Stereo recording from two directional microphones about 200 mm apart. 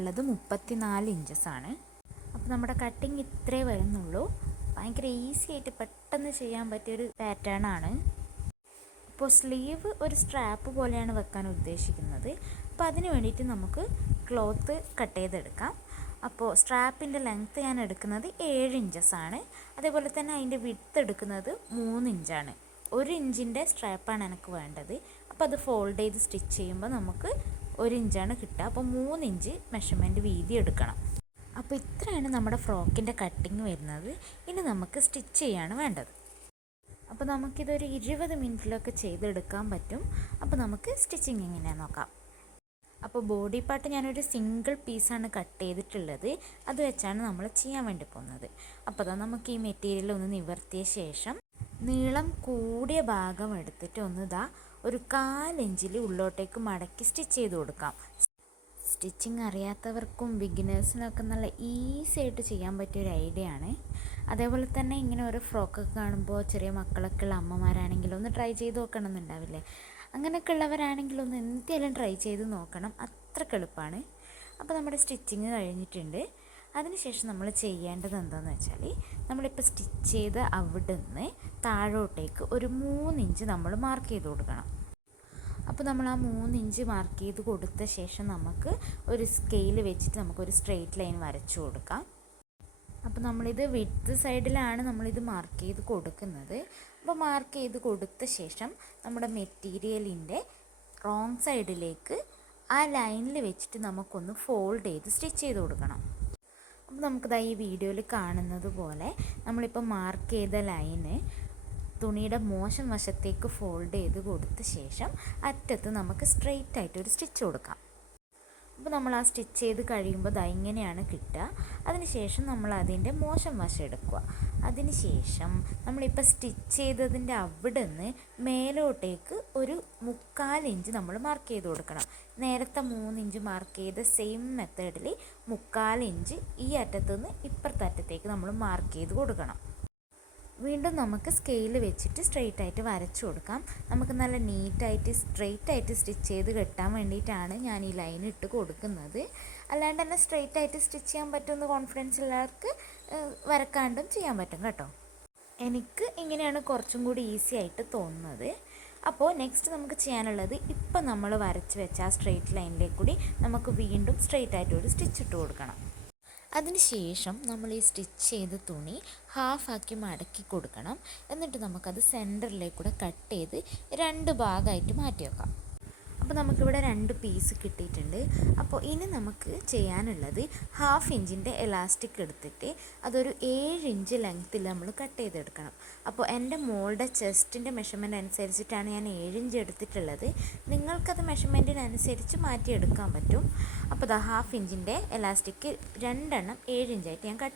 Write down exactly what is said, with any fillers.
ഉള്ളത് മുപ്പത്തിനാല് ഇഞ്ചസ് ആണ്. അപ്പോൾ നമ്മുടെ കട്ടിങ് ഇത്രേ വരുന്നുള്ളൂ. ഭയങ്കര ഈസി ആയിട്ട് പെട്ടെന്ന് ചെയ്യാൻ പറ്റിയൊരു പാറ്റേൺ ആണ്. അപ്പോൾ സ്ലീവ് ഒരു സ്ട്രാപ്പ് പോലെയാണ് വെക്കാൻ ഉദ്ദേശിക്കുന്നത്. അപ്പോൾ അതിന് വേണ്ടിയിട്ട് നമുക്ക് ക്ലോത്ത് കട്ട് ചെയ്തെടുക്കാം. അപ്പോൾ സ്ട്രാപ്പിൻ്റെ ലെങ്ത്ത് ഞാൻ എടുക്കുന്നത് ഏഴ് ഇഞ്ചസ് ആണ്. അതേപോലെ തന്നെ അതിൻ്റെ വിഡ്ത്ത് എടുക്കുന്നത് മൂന്ന് ഇഞ്ചാണ്. ഒരു ഇഞ്ചിൻ്റെ സ്ട്രാപ്പാണ് എനിക്ക് വേണ്ടത്. അപ്പോൾ അത് ഫോൾഡ് ചെയ്ത് സ്റ്റിച്ച് ചെയ്യുമ്പോൾ നമുക്ക് ഒരു ഇഞ്ചാണ് കിട്ടുക. അപ്പോൾ മൂന്ന് ഇഞ്ച് മെഷർമെൻറ്റ് വീതി എടുക്കണം. അപ്പോൾ ഇത്രയാണ് നമ്മുടെ ഫ്രോക്കിൻ്റെ കട്ടിങ് വരുന്നത്. ഇനി നമുക്ക് സ്റ്റിച്ച് ചെയ്യാണ് വേണ്ടത്. അപ്പോൾ നമുക്കിതൊരു ഇരുപത് മിനിറ്റിലൊക്കെ ചെയ്തെടുക്കാൻ പറ്റും. അപ്പോൾ നമുക്ക് സ്റ്റിച്ചിങ് എങ്ങനെയാണെന്ന് നോക്കാം. അപ്പോൾ ബോഡി പാർട്ട് ഞാനൊരു സിംഗിൾ പീസാണ് കട്ട് ചെയ്തിട്ടുള്ളത്. അത് വെച്ചാണ് നമ്മൾ ചെയ്യാൻ വേണ്ടി പോകുന്നത്. അപ്പോൾ അതാ നമുക്ക് ഈ മെറ്റീരിയൽ ഒന്ന് നിവർത്തിയ ശേഷം നീളം കൂടിയ ഭാഗം എടുത്തിട്ട് ഒന്ന് ഇതാ ഒരു കാലിഞ്ചിൽ ഉള്ളോട്ടേക്ക് മടക്കി സ്റ്റിച്ച് ചെയ്ത് കൊടുക്കാം. സ്റ്റിച്ചിങ് അറിയാത്തവർക്കും ബിഗിനേഴ്സിനൊക്കെ നല്ല ഈസി ആയിട്ട് ചെയ്യാൻ പറ്റിയൊരു ഐഡിയ ആണ്. അതേപോലെ തന്നെ ഇങ്ങനെ ഓരോ ഫ്രോക്കൊക്കെ കാണുമ്പോൾ ചെറിയ മക്കളൊക്കെ ഉള്ള അമ്മമാരാണെങ്കിലും ഒന്ന് ട്രൈ ചെയ്ത് നോക്കണം എന്നുണ്ടാവില്ലേ. അങ്ങനെയൊക്കെ ഉള്ളവരാണെങ്കിലും ഒന്ന് എന്തായാലും ട്രൈ ചെയ്ത് നോക്കണം. അത്രയ്ക്ക് എളുപ്പമാണ്. അപ്പോൾ നമ്മുടെ സ്റ്റിച്ചിങ് കഴിഞ്ഞിട്ടുണ്ട്. അതിനുശേഷം നമ്മൾ ചെയ്യേണ്ടത് എന്താണെന്ന് വെച്ചാൽ നമ്മളിപ്പോൾ സ്റ്റിച്ച് ചെയ്ത് അവിടെ നിന്ന് താഴോട്ടേക്ക് ഒരു മൂന്നിഞ്ച് നമ്മൾ മാർക്ക് ചെയ്ത് കൊടുക്കണം. അപ്പോൾ നമ്മൾ ആ മൂന്നിഞ്ച് മാർക്ക് ചെയ്ത് കൊടുത്ത ശേഷം നമുക്ക് ഒരു സ്കെയിൽ വെച്ചിട്ട് നമുക്കൊരു സ്ട്രെയിറ്റ് ലൈൻ വരച്ചു കൊടുക്കാം. അപ്പോൾ നമ്മളിത് വിഡ്ത്ത് സൈഡിലാണ് നമ്മളിത് മാർക്ക് ചെയ്ത് കൊടുക്കുന്നത്. അപ്പോൾ മാർക്ക് ചെയ്ത് കൊടുത്ത ശേഷം നമ്മുടെ മെറ്റീരിയലിൻ്റെ റോങ് സൈഡിലേക്ക് ആ ലൈനിൽ വെച്ചിട്ട് നമുക്കൊന്ന് ഫോൾഡ് ചെയ്ത് സ്റ്റിച്ച് ചെയ്ത് കൊടുക്കണം. അപ്പോൾ നമുക്കിതാ ഈ വീഡിയോയിൽ കാണുന്നത് പോലെ നമ്മളിപ്പോൾ മാർക്ക് ചെയ്ത ലൈന് തുണിയുടെ മോശം വശത്തേക്ക് ഫോൾഡ് ചെയ്ത് കൊടുത്ത ശേഷം അറ്റത്ത് നമുക്ക് സ്ട്രെയിറ്റ് ആയിട്ടൊരു സ്റ്റിച്ച് കൊടുക്കാം. അപ്പോൾ നമ്മൾ ആ സ്റ്റിച്ച് ചെയ്ത് കഴിയുമ്പോൾ ദാ ഇങ്ങനെയാണ് കിട്ടുക. അതിനുശേഷം നമ്മൾ അതിൻ്റെ മോശം വശം എടുക്കുക. അതിനുശേഷം നമ്മളിപ്പോൾ സ്റ്റിച്ച് ചെയ്തതിൻ്റെ അവിടെ നിന്ന് മേലോട്ടേക്ക് ഒരു മുക്കാലിഞ്ച് നമ്മൾ മാർക്ക് ചെയ്ത് കൊടുക്കണം. നേരത്തെ മൂന്നിഞ്ച് മാർക്ക് ചെയ്ത സെയിം മെത്തേഡിൽ മുക്കാലിഞ്ച് ഈ അറ്റത്തുനിന്ന് ഇപ്പുറത്തെ അറ്റത്തേക്ക് നമ്മൾ മാർക്ക് ചെയ്ത് കൊടുക്കണം. വീണ്ടും നമുക്ക് സ്കെയിൽ വെച്ചിട്ട് സ്ട്രെയിറ്റ് ആയിട്ട് വരച്ചു കൊടുക്കാം. നമുക്ക് നല്ല നീറ്റായിട്ട് സ്ട്രെയിറ്റ് ആയിട്ട് സ്റ്റിച്ച് ചെയ്ത് കെട്ടാൻ വേണ്ടിയിട്ടാണ് ഞാൻ ഈ ലൈൻ ഇട്ട് കൊടുക്കുന്നത്. അല്ലാണ്ട് തന്നെ സ്ട്രെയിറ്റ് ആയിട്ട് സ്റ്റിച്ച് ചെയ്യാൻ പറ്റുമെന്ന് കോൺഫിഡൻസ് ഉള്ളവർക്ക് വരക്കാണ്ടും ചെയ്യാൻ പറ്റും കേട്ടോ. എനിക്ക് ഇങ്ങനെയാണ് കുറച്ചും കൂടി ഈസി ആയിട്ട് തോന്നുന്നത്. അപ്പോൾ നെക്സ്റ്റ് നമുക്ക് ചെയ്യാനുള്ളത് ഇപ്പം നമ്മൾ വരച്ച് വെച്ച ആ സ്ട്രെയിറ്റ് ലൈനിലേക്ക് കൂടി നമുക്ക് വീണ്ടും സ്ട്രെയിറ്റ് ആയിട്ട് ഒരു സ്റ്റിച്ച് ഇട്ട് കൊടുക്കണം. അതിനുശേഷം നമ്മൾ ഈ സ്റ്റിച്ച് ചെയ്ത തുണി ഹാഫാക്കി മടക്കി കൊടുക്കണം. എന്നിട്ട് നമുക്കത് സെൻറ്ററിലേക്കൂടെ കട്ട് ചെയ്ത് രണ്ട് ഭാഗമായിട്ട് മാറ്റി വെക്കാം. അപ്പോൾ നമുക്കിവിടെ രണ്ട് പീസ് കിട്ടിയിട്ടുണ്ട്. അപ്പോൾ ഇനി നമുക്ക് ചെയ്യാനുള്ളത് ഹാഫ് ഇഞ്ചിൻ്റെ എലാസ്റ്റിക് എടുത്തിട്ട് അതൊരു ഏഴ് ഇഞ്ച് ലെങ്ത്തിൽ നമ്മൾ കട്ട് ചെയ്തെടുക്കണം. അപ്പോൾ എൻ്റെ മോളുടെ ചെസ്റ്റിൻ്റെ മെഷർമെൻറ്റ് അനുസരിച്ചിട്ടാണ് ഞാൻ ഏഴ് ഇഞ്ച് എടുത്തിട്ടുള്ളത്. നിങ്ങൾക്കത് മെഷർമെൻറ്റിനനുസരിച്ച് മാറ്റിയെടുക്കാൻ പറ്റും. അപ്പോൾ ദാ ഹാഫ് ഇഞ്ചിൻ്റെ എലാസ്റ്റിക് രണ്ടെണ്ണം ഏഴ് ഇഞ്ചായിട്ട് ഞാൻ കട്ട്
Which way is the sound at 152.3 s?
15° right (ahead or behind).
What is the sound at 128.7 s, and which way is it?
A woman's voice, 5° right (ahead or behind).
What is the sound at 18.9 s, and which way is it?
A woman's voice, 10° right (ahead or behind).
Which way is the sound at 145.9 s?
15° right (ahead or behind).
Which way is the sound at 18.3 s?
35° right (ahead or behind).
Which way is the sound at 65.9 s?
Centre (ahead or behind).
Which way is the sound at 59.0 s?
Centre (ahead or behind).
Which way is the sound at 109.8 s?
10° right (ahead or behind).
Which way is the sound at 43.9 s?
5° right (ahead or behind).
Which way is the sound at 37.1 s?
5° right (ahead or behind).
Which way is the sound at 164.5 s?
10° right (ahead or behind).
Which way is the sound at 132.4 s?
10° right (ahead or behind).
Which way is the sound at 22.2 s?
5° right (ahead or behind).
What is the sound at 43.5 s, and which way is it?
A woman's voice, 5° right (ahead or behind).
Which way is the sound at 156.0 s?
5° right (ahead or behind).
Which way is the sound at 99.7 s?
40° right (ahead or behind).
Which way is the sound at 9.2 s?
10° right (ahead or behind).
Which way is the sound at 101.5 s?
40° right (ahead or behind).